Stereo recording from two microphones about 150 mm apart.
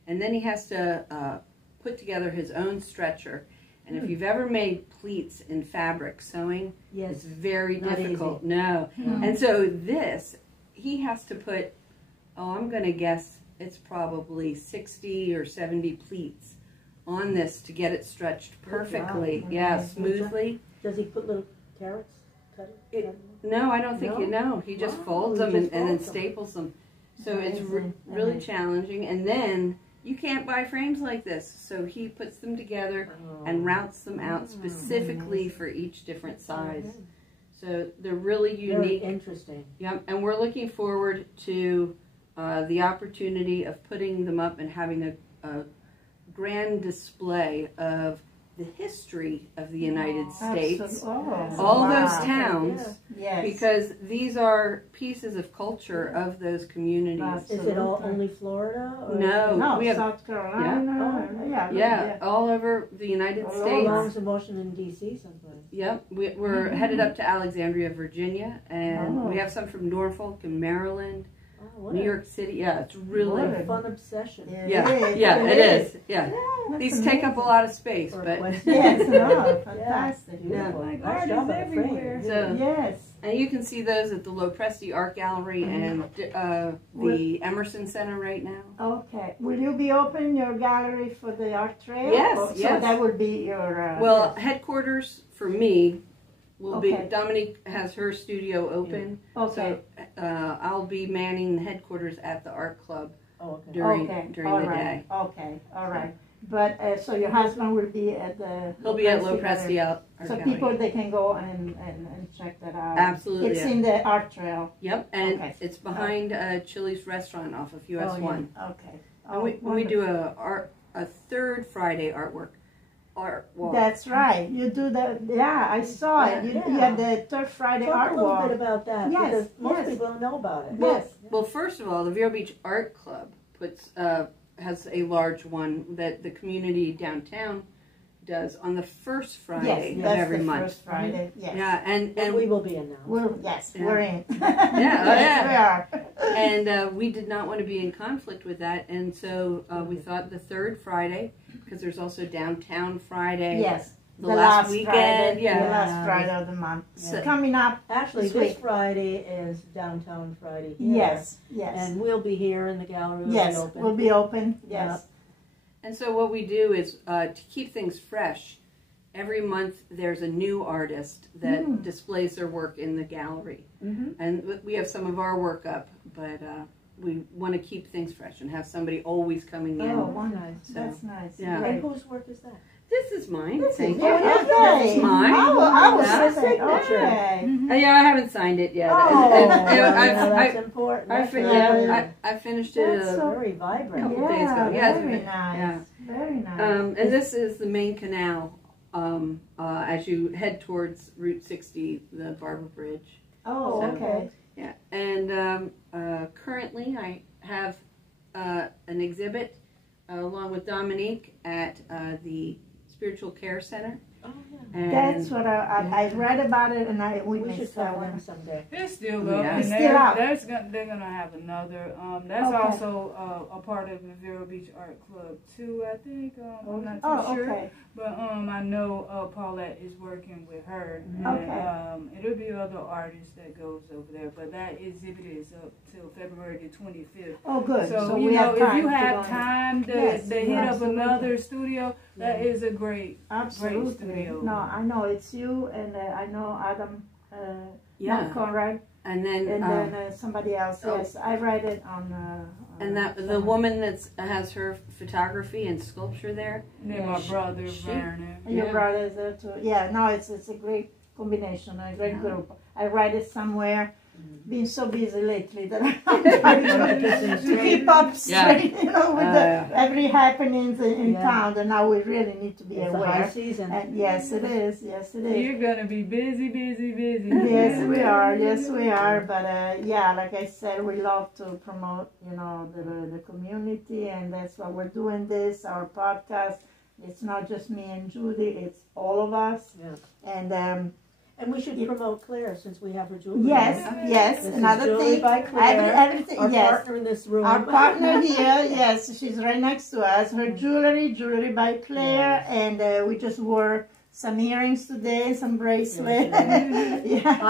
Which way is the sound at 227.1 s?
10° left (ahead or behind).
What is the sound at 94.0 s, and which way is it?
A woman's voice, 10° right (ahead or behind).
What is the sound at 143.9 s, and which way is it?
Speech, 25° right (ahead or behind).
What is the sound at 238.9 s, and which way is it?
Speech, 10° left (ahead or behind).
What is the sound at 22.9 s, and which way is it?
Speech, 10° right (ahead or behind).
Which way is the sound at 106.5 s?
20° right (ahead or behind).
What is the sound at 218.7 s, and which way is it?
A woman's voice, 10° left (ahead or behind).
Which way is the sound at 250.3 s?
20° right (ahead or behind).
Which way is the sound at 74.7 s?
10° right (ahead or behind).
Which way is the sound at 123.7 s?
25° right (ahead or behind).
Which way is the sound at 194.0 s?
10° right (ahead or behind).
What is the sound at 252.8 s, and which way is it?
Speech, 10° right (ahead or behind).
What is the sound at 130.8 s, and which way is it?
Speech, 10° right (ahead or behind).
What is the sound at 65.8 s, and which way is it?
Speech, 10° right (ahead or behind).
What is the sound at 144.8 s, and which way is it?
A woman's voice, 10° right (ahead or behind).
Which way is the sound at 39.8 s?
10° right (ahead or behind).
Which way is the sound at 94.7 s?
10° right (ahead or behind).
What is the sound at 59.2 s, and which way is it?
Speech, 10° right (ahead or behind).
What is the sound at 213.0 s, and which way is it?
Speech, 10° right (ahead or behind).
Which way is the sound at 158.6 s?
25° left (ahead or behind).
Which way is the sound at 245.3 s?
20° right (ahead or behind).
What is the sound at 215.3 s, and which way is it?
A woman's voice, 20° right (ahead or behind).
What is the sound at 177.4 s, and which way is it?
Speech, 10° right (ahead or behind).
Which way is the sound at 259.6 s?
25° right (ahead or behind).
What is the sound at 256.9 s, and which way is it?
Speech, 10° left (ahead or behind).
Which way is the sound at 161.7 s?
30° left (ahead or behind).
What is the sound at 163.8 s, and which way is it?
Speech, 25° right (ahead or behind).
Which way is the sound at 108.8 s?
10° right (ahead or behind).